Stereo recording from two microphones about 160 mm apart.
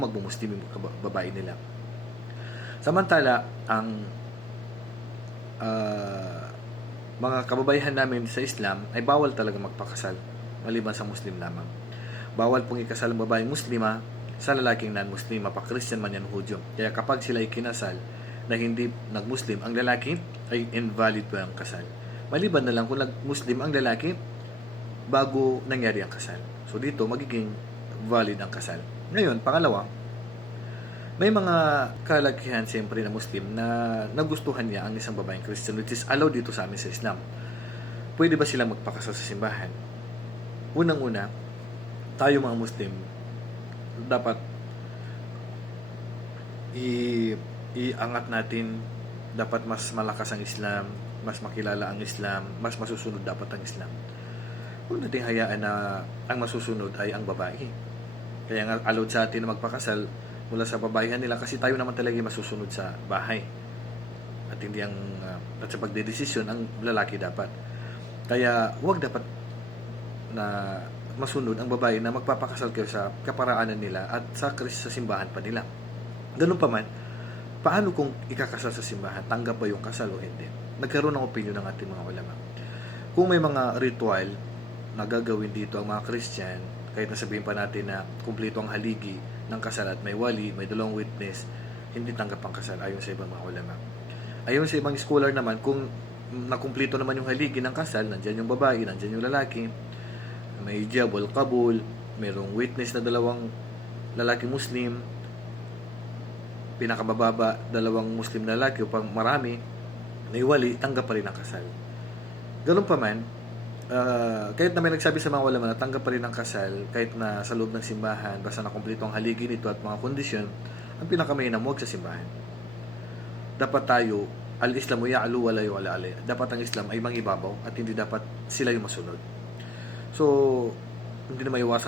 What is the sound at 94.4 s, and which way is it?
Speech, 15° right (ahead or behind).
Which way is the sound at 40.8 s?
15° right (ahead or behind).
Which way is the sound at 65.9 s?
15° right (ahead or behind).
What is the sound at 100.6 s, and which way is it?
Speech, 15° right (ahead or behind).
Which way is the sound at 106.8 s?
15° right (ahead or behind).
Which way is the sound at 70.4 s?
15° right (ahead or behind).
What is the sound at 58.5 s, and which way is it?
Speech, 15° right (ahead or behind).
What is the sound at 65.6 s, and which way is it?
Speech, 15° right (ahead or behind).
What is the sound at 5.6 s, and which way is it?
Speech, 15° right (ahead or behind).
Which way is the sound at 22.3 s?
15° right (ahead or behind).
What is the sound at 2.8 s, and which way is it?
Speech, 15° right (ahead or behind).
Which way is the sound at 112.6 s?
15° right (ahead or behind).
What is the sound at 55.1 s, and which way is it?
Speech, 15° right (ahead or behind).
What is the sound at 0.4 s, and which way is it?
Speech, 10° right (ahead or behind).